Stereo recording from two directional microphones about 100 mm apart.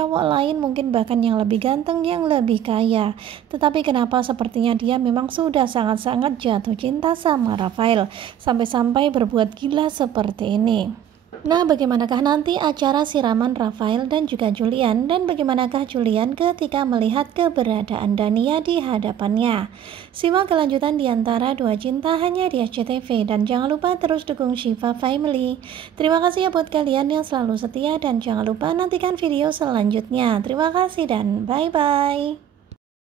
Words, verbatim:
cowok lain mungkin bahkan yang lebih ganteng, yang lebih kaya. Tetapi kenapa sepertinya dia memang sudah sangat-sangat jatuh cinta sama Rafael, sampai-sampai berbuat gila seperti ini. Nah, bagaimanakah nanti acara siraman Rafael dan juga Julian, dan bagaimanakah Julian ketika melihat keberadaan Dania di hadapannya? Simak kelanjutan di antara Dua Cinta hanya di S C T V, dan jangan lupa terus dukung Shiva Family. Terima kasih ya buat kalian yang selalu setia, dan jangan lupa nantikan video selanjutnya. Terima kasih dan bye-bye.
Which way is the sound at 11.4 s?
40° right (ahead or behind).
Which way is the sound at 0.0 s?
60° right (ahead or behind).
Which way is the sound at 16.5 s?
60° right (ahead or behind).